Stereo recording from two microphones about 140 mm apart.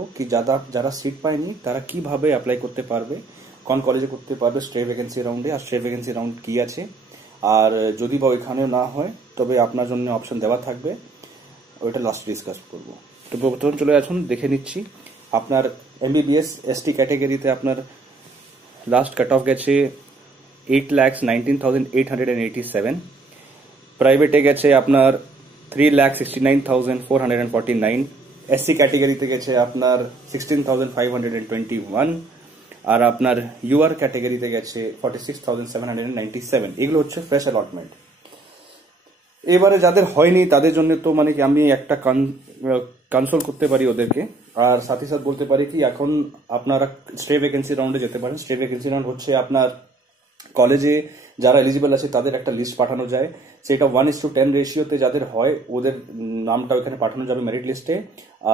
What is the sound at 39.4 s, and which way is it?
A man's voice, 25° right (ahead or behind).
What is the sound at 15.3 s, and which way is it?
Speech, 25° right (ahead or behind).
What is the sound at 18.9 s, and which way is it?
Speech, 10° right (ahead or behind).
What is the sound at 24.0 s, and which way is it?
A man's voice, 10° right (ahead or behind).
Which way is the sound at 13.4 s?
10° right (ahead or behind).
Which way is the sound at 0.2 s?
25° right (ahead or behind).